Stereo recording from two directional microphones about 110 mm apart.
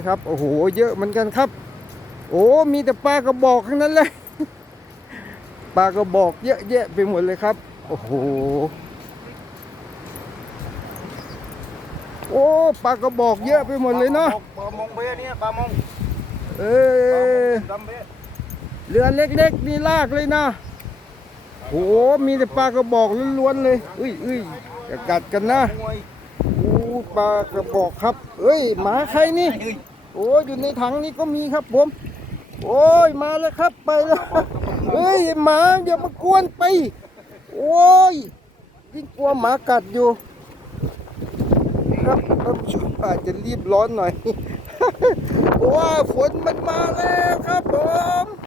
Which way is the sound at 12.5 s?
10° right (ahead or behind).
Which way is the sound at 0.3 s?
5° right (ahead or behind).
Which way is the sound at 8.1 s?
Centre (ahead or behind).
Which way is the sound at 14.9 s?
20° right (ahead or behind).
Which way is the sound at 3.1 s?
10° right (ahead or behind).